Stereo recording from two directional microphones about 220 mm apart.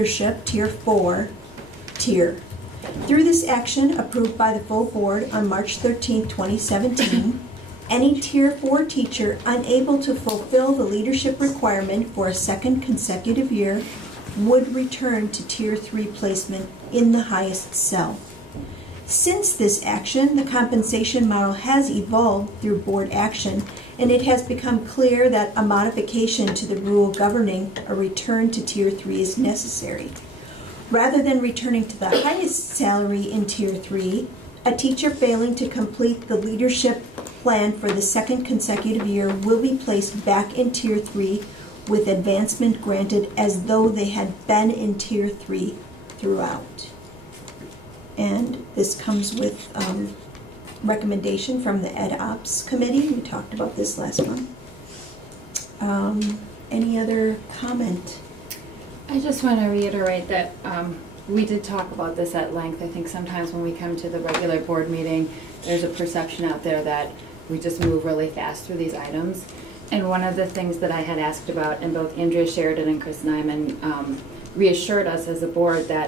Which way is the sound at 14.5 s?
25° left (ahead or behind).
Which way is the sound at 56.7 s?
30° left (ahead or behind).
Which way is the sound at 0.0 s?
25° left (ahead or behind).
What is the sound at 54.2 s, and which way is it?
Speech, 30° right (ahead or behind).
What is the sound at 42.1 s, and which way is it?
A woman's voice, 30° left (ahead or behind).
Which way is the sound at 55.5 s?
25° left (ahead or behind).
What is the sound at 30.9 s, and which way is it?
A woman's voice, 30° left (ahead or behind).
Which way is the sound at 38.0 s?
25° left (ahead or behind).